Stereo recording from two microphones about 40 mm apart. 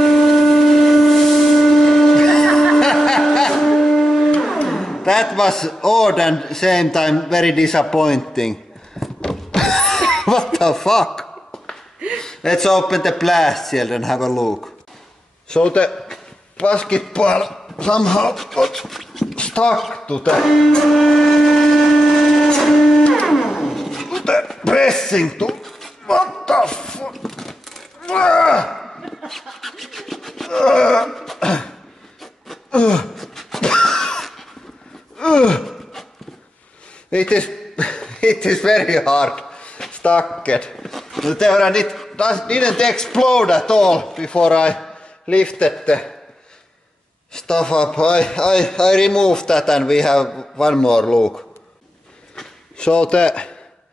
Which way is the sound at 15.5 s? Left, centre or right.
Left.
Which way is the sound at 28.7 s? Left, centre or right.
Centre.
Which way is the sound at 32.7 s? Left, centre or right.
Left.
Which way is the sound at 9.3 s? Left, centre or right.
Centre.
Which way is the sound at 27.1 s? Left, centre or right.
Centre.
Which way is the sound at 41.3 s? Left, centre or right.
Centre.